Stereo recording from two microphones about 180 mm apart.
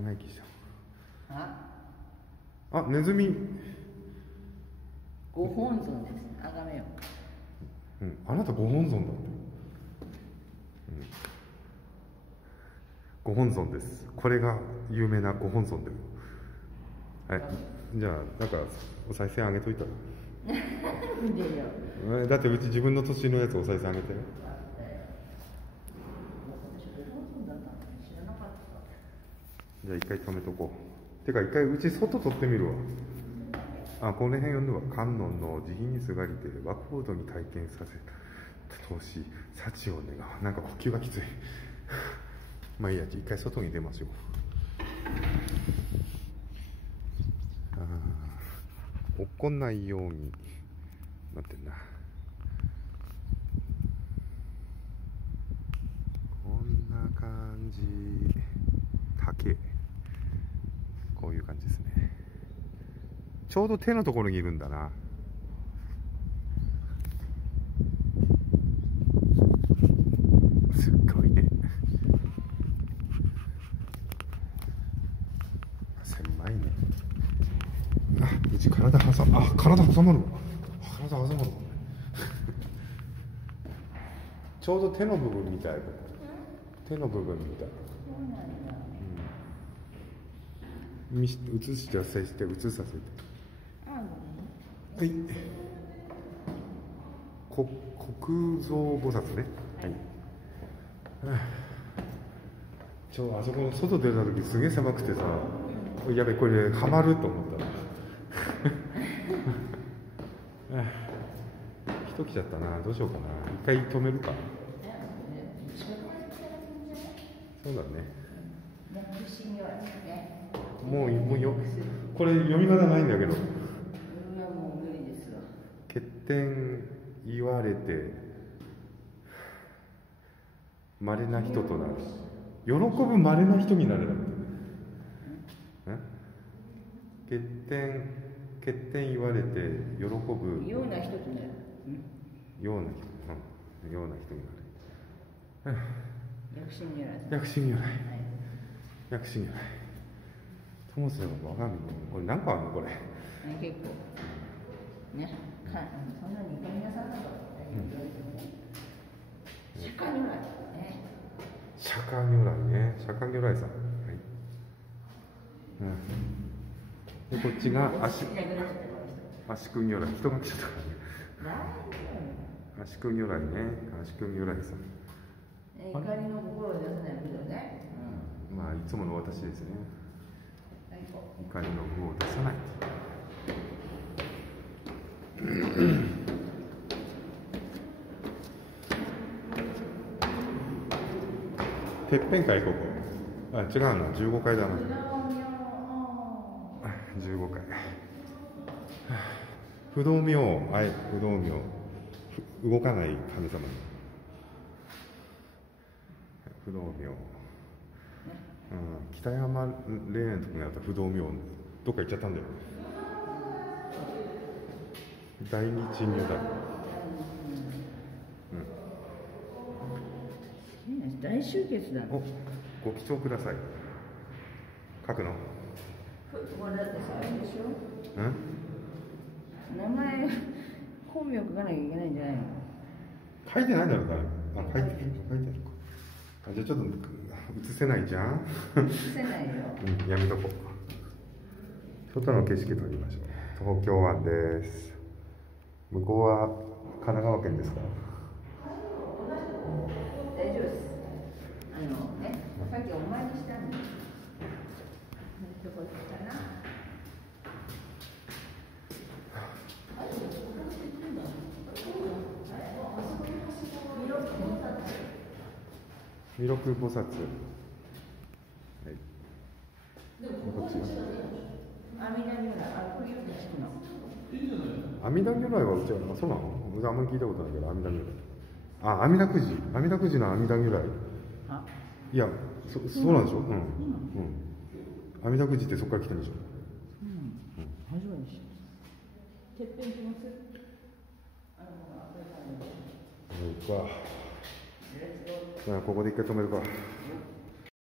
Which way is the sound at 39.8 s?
15° left (ahead or behind).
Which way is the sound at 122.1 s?
30° left (ahead or behind).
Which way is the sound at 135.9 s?
20° left (ahead or behind).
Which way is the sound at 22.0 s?
35° left (ahead or behind).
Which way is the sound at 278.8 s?
20° left (ahead or behind).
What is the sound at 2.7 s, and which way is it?
A man's voice, 25° left (ahead or behind).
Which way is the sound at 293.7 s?
45° left (ahead or behind).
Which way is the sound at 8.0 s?
25° left (ahead or behind).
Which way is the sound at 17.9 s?
25° left (ahead or behind).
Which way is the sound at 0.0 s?
30° left (ahead or behind).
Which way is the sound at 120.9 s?
20° left (ahead or behind).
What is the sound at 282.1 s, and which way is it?
A man's voice, 30° left (ahead or behind).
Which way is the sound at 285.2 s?
30° left (ahead or behind).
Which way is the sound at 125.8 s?
25° left (ahead or behind).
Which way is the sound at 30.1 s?
Centre (ahead or behind).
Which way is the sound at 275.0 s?
30° left (ahead or behind).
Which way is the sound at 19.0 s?
40° left (ahead or behind).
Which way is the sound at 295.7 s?
20° left (ahead or behind).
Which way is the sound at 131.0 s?
25° left (ahead or behind).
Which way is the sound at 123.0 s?
30° left (ahead or behind).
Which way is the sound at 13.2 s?
15° left (ahead or behind).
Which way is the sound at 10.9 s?
25° left (ahead or behind).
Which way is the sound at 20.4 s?
45° left (ahead or behind).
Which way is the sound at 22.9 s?
40° left (ahead or behind).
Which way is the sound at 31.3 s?
15° left (ahead or behind).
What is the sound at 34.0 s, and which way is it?
A man's voice, 15° left (ahead or behind).